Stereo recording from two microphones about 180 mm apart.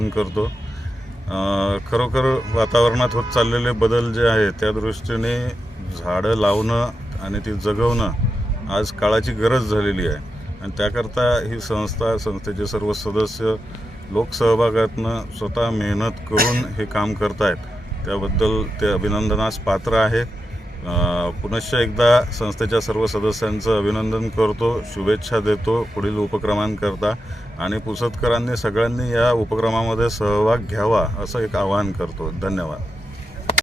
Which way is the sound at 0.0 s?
Centre (ahead or behind).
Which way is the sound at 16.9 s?
Centre (ahead or behind).